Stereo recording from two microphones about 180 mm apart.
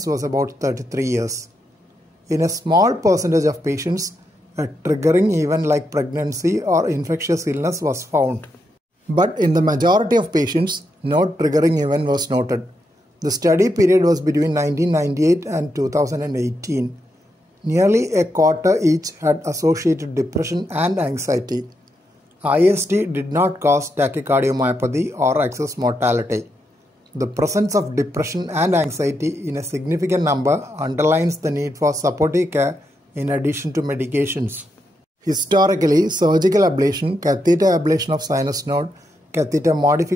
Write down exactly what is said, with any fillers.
was about thirty-three years. In a small percentage of patients, a triggering event like pregnancy or infectious illness was found. But in the majority of patients, no triggering event was noted. The study period was between nineteen ninety-eight and two thousand eighteen. Nearly a quarter each had associated depression and anxiety. I S T did not cause tachycardiomyopathy or excess mortality. The presence of depression and anxiety in a significant number underlines the need for supportive care in addition to medications. Historically, surgical ablation, catheter ablation of sinus node, catheter modification,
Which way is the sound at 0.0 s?
20° right (ahead or behind).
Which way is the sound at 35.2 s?
25° right (ahead or behind).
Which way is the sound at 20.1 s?
15° right (ahead or behind).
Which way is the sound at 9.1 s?
25° right (ahead or behind).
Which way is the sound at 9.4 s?
45° right (ahead or behind).